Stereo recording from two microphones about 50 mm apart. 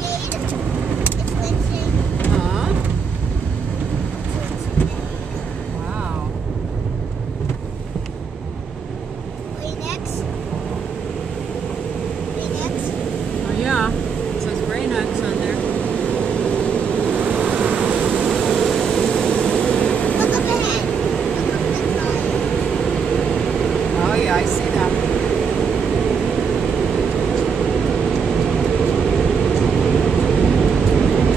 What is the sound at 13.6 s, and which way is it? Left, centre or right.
Vehicle, centre.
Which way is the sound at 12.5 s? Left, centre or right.
Left.